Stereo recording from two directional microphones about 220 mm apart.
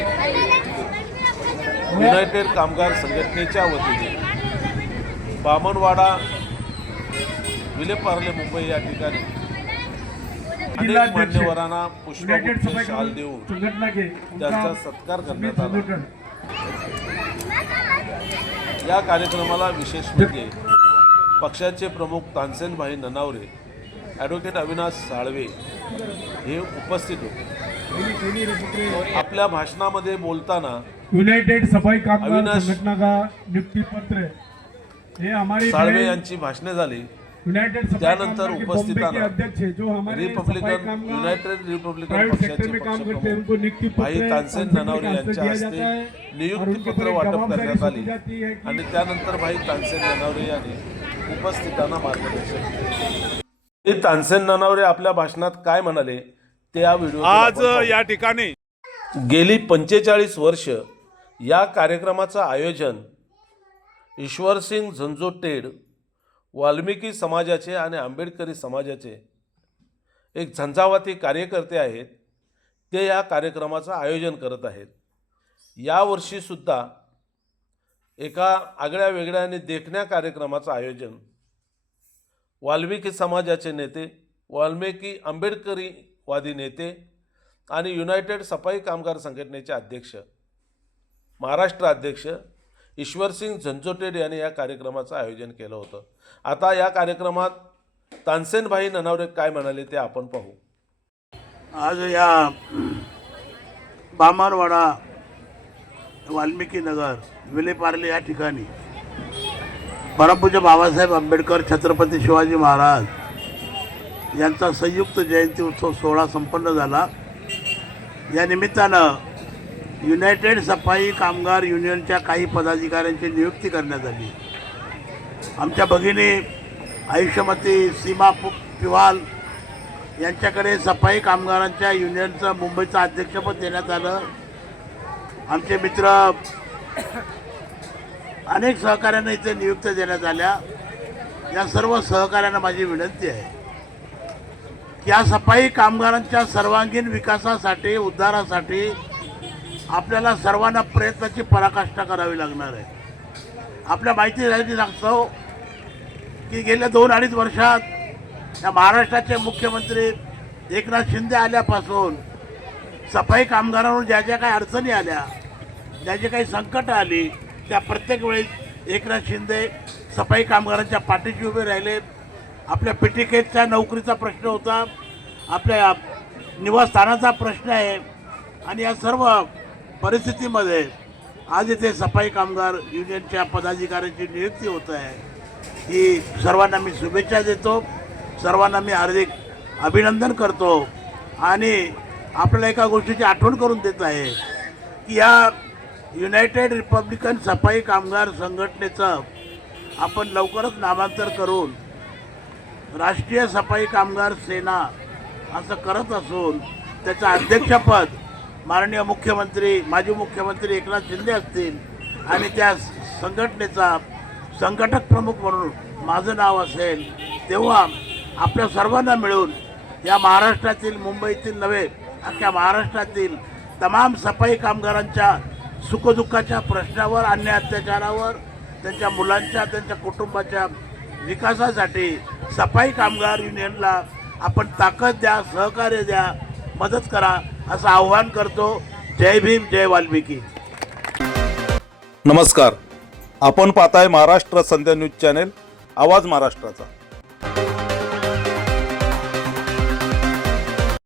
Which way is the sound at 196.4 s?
10° right (ahead or behind).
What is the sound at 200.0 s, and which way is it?
Speech, 5° left (ahead or behind).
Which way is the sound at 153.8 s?
5° right (ahead or behind).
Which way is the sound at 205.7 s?
10° right (ahead or behind).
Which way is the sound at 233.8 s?
10° right (ahead or behind).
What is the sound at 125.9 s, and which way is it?
A man's voice, 10° right (ahead or behind).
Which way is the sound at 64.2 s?
Centre (ahead or behind).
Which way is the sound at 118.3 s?
10° right (ahead or behind).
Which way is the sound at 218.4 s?
5° right (ahead or behind).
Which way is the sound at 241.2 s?
Centre (ahead or behind).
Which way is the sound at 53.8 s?
10° left (ahead or behind).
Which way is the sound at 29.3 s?
10° left (ahead or behind).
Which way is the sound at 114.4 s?
10° right (ahead or behind).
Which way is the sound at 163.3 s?
5° right (ahead or behind).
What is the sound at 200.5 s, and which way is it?
A man's voice, 10° right (ahead or behind).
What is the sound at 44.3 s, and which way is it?
A man's voice, centre (ahead or behind).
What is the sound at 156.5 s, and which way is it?
A man's voice, 5° right (ahead or behind).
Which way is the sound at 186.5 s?
5° right (ahead or behind).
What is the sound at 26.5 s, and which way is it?
A man's voice, centre (ahead or behind).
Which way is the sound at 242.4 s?
10° left (ahead or behind).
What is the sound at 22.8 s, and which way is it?
A man's voice, centre (ahead or behind).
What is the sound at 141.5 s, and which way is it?
A man's voice, 5° right (ahead or behind).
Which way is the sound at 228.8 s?
5° right (ahead or behind).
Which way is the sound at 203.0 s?
10° right (ahead or behind).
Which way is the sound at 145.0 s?
5° right (ahead or behind).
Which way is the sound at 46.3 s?
Centre (ahead or behind).